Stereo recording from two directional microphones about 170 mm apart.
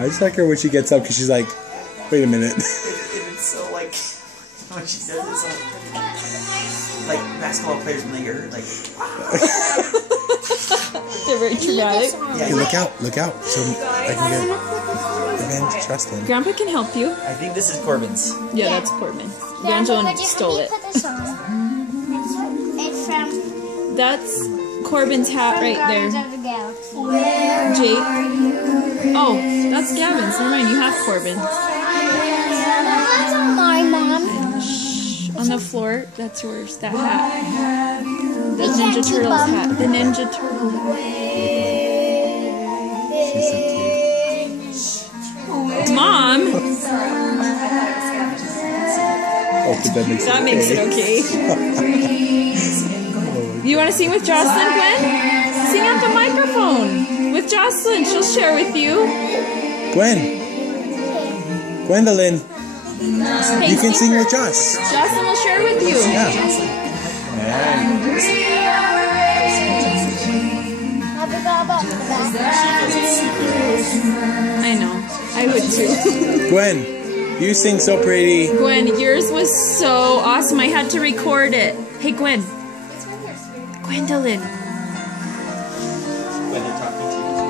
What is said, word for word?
I just like her when she gets up because she's like, wait a minute. It, it's so like, when she says it, so like basketball players when they get hurt, like. They're very traumatic. Yeah, hey, look out, look out. So I can get Evangeline, trust him. Grandpa can help you. I think this is Corbin's. Yeah, yeah. That's Corbin's. Evangeline stole it. It's from... That's Corbin's hat right there. Jake. Oh, that's Gavin's. Never mind, you have Corbin's. That's my mom. Shh. On the floor, that's yours. That hat. The Ninja Turtles hat. The Ninja Turtle hat. She's so cute. Mom! Oh, that makes that it makes okay. it okay. You want to sing with Jocelyn, Gwen? Sing at the microphone with Jocelyn. She'll share with you. Gwen. Gwendolyn. Hey, you can sing with Joss. Jocelyn will share with you. Yeah. I know. I would too. Gwen, you sing so pretty. Gwen, yours was so awesome. I had to record it. Hey, Gwen. Gwendolyn.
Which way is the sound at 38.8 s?
25° right (ahead or behind).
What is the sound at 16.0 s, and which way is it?
A woman's voice, 30° right (ahead or behind).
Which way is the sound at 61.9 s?
15° right (ahead or behind).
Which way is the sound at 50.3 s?
25° right (ahead or behind).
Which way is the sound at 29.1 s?
30° right (ahead or behind).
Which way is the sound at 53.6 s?
30° right (ahead or behind).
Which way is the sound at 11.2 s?
20° right (ahead or behind).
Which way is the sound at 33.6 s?
30° right (ahead or behind).